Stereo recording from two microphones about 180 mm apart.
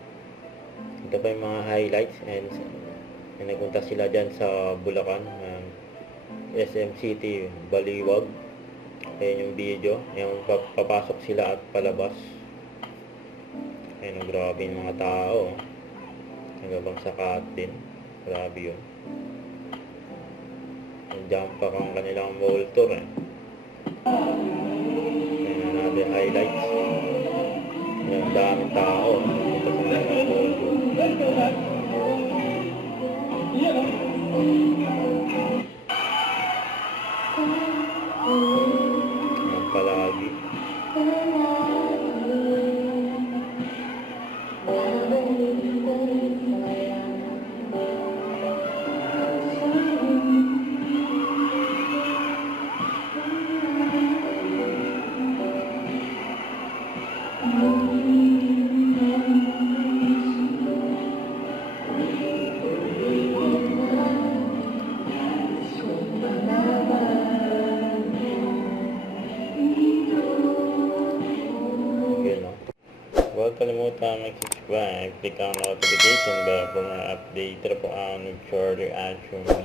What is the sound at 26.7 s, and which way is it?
Music, 30° left (ahead or behind).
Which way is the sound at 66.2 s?
30° left (ahead or behind).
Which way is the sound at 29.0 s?
30° left (ahead or behind).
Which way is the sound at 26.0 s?
45° left (ahead or behind).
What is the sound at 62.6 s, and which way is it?
Music, 30° left (ahead or behind).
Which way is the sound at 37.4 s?
30° left (ahead or behind).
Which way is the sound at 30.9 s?
30° left (ahead or behind).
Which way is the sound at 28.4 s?
45° left (ahead or behind).